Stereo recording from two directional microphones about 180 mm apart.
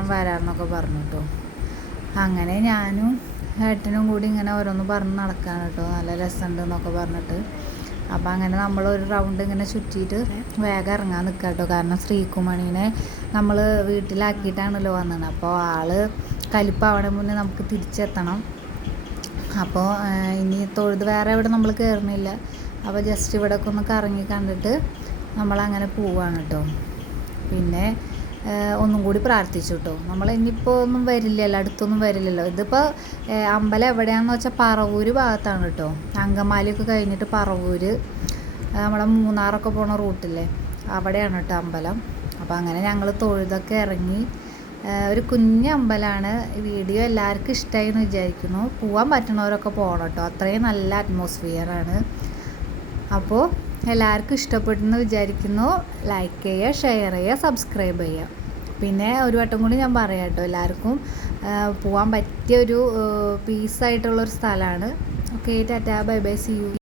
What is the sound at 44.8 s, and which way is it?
A woman's voice, 20° right (ahead or behind).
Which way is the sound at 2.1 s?
20° right (ahead or behind).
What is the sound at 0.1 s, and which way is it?
A woman's voice, 20° right (ahead or behind).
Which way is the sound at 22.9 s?
20° right (ahead or behind).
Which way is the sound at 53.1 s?
20° right (ahead or behind).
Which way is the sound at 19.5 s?
20° right (ahead or behind).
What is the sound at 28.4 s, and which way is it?
A woman's voice, 20° right (ahead or behind).